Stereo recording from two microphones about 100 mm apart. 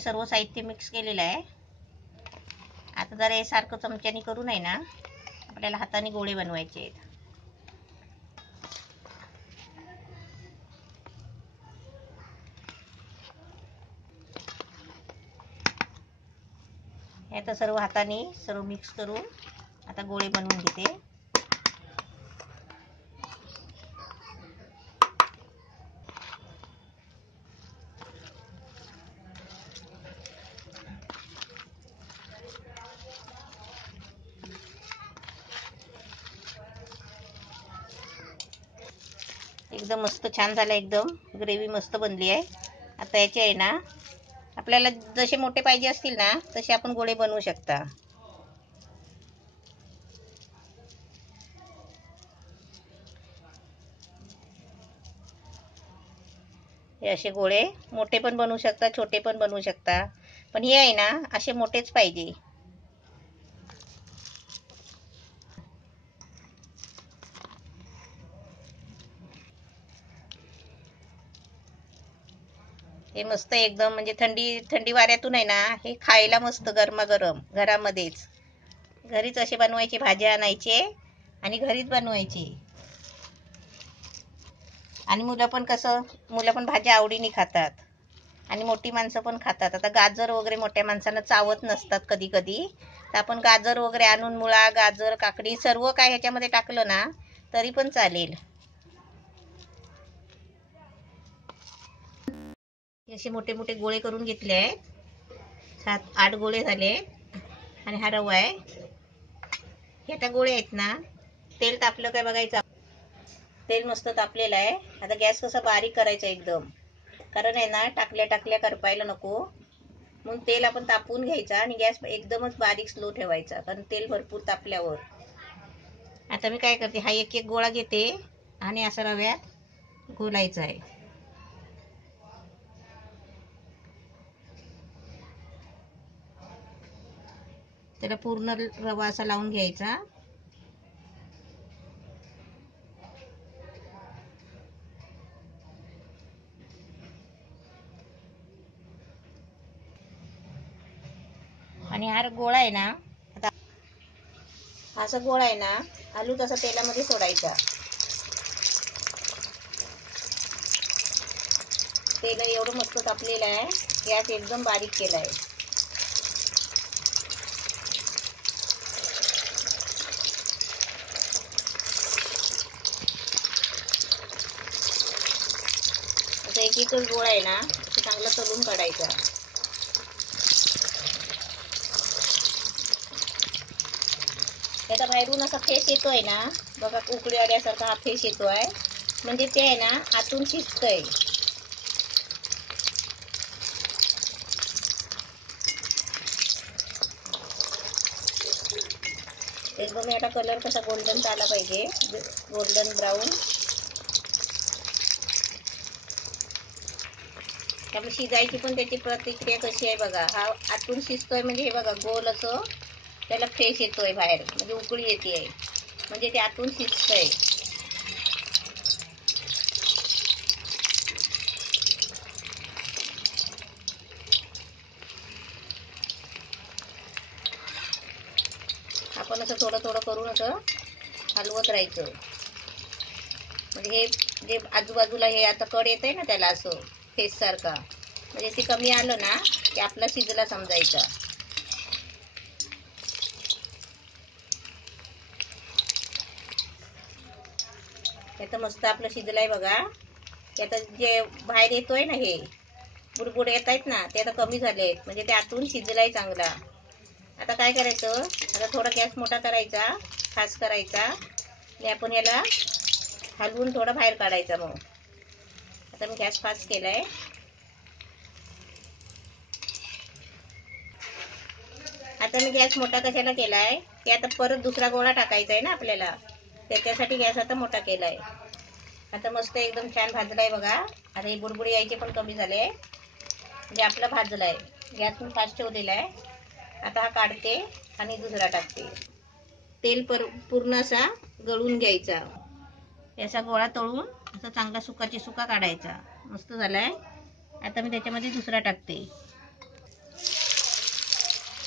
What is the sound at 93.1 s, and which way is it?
Speech, 5° right (ahead or behind).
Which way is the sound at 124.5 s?
50° left (ahead or behind).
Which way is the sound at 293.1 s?
20° right (ahead or behind).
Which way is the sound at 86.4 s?
10° right (ahead or behind).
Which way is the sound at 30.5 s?
50° left (ahead or behind).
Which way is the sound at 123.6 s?
65° left (ahead or behind).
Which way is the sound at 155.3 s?
55° left (ahead or behind).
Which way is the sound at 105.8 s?
5° right (ahead or behind).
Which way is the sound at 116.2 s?
55° left (ahead or behind).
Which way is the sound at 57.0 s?
10° right (ahead or behind).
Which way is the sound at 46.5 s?
20° right (ahead or behind).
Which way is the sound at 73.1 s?
5° left (ahead or behind).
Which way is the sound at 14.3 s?
50° left (ahead or behind).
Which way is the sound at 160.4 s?
25° left (ahead or behind).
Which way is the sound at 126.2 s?
10° right (ahead or behind).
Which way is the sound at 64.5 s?
20° right (ahead or behind).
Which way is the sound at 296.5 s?
10° right (ahead or behind).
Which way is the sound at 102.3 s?
Centre (ahead or behind).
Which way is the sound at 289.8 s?
55° left (ahead or behind).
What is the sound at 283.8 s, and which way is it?
A woman's voice, 35° left (ahead or behind).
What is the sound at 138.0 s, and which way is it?
Speech, 25° right (ahead or behind).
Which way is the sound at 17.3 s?
10° right (ahead or behind).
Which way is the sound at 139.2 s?
25° right (ahead or behind).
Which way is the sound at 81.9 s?
50° right (ahead or behind).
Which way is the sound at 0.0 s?
15° right (ahead or behind).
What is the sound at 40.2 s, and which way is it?
A woman's voice, 20° right (ahead or behind).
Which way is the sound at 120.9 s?
45° left (ahead or behind).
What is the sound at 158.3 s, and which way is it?
Water, 25° left (ahead or behind).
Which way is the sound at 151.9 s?
20° right (ahead or behind).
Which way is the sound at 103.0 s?
5° right (ahead or behind).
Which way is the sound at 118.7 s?
55° left (ahead or behind).